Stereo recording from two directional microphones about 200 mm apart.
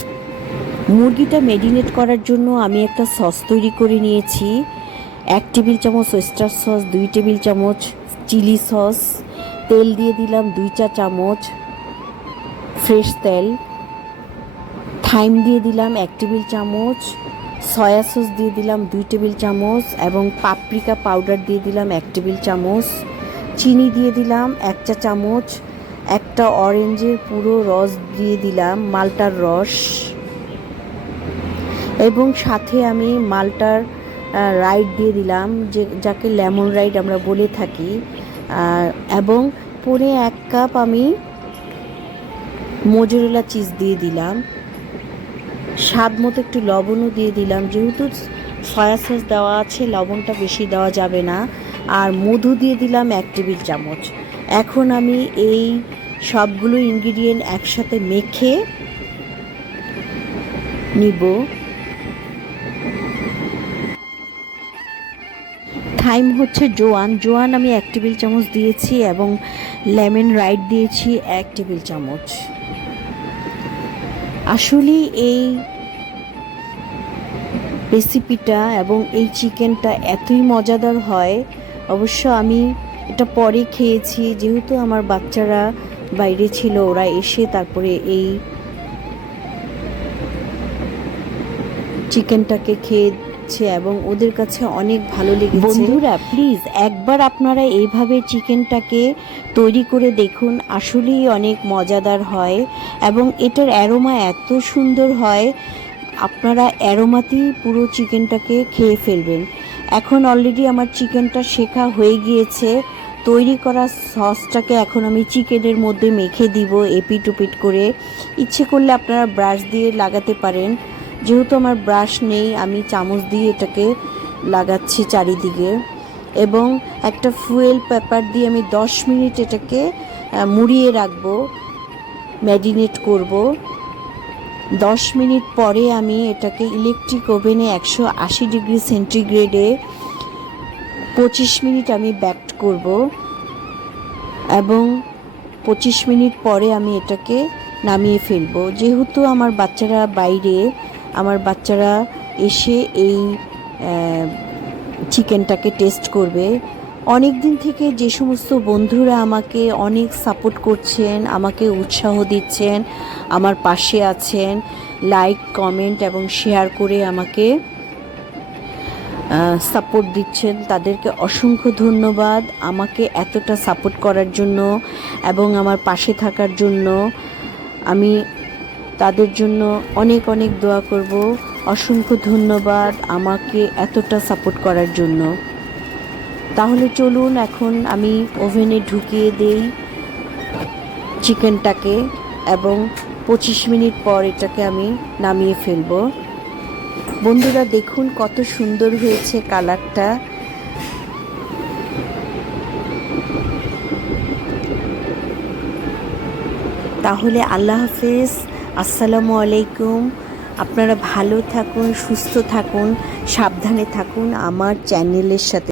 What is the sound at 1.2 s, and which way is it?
Speech, 30° right (ahead or behind).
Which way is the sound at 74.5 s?
20° right (ahead or behind).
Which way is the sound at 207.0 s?
5° right (ahead or behind).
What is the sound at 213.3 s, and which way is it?
Speech, 5° right (ahead or behind).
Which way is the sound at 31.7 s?
15° right (ahead or behind).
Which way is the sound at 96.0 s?
25° right (ahead or behind).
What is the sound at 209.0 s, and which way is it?
Speech, 5° right (ahead or behind).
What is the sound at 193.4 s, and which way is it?
Speech, 10° right (ahead or behind).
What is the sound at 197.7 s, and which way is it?
Speech, 10° right (ahead or behind).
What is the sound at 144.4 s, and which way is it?
A woman's voice, 15° right (ahead or behind).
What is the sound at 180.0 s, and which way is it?
Speech, 10° right (ahead or behind).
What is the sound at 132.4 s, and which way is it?
Speech, 20° right (ahead or behind).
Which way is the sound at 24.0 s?
15° right (ahead or behind).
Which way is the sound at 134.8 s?
15° right (ahead or behind).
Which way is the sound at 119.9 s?
15° right (ahead or behind).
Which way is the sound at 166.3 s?
5° right (ahead or behind).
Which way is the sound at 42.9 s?
10° right (ahead or behind).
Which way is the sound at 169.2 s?
5° right (ahead or behind).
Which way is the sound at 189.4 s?
5° right (ahead or behind).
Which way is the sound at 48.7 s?
20° right (ahead or behind).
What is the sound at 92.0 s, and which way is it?
Speech, 15° right (ahead or behind).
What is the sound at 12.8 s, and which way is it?
Speech, 20° right (ahead or behind).